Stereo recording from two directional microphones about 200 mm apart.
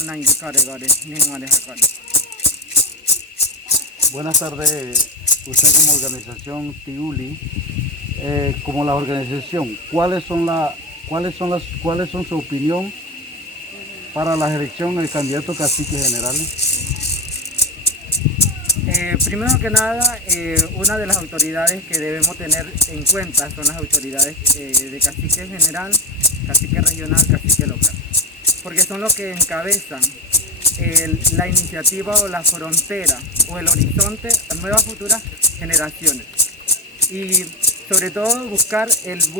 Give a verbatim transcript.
Buenas tardes, usted como organización Tiuli, eh, como la organización, ¿cuáles son la, cuáles son las, cuáles son su opinión para la elección del candidato cacique general? Eh, primero que nada, eh, una de las autoridades que debemos tener en cuenta son las autoridades eh, de cacique general, cacique regional, cacique local, porque son los que encabezan el, la iniciativa o la frontera o el horizonte a nuevas futuras generaciones y sobre todo buscar el buen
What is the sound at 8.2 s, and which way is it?
Speech, 20° right (ahead or behind).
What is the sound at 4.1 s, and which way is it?
Speech, 15° right (ahead or behind).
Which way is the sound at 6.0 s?
15° right (ahead or behind).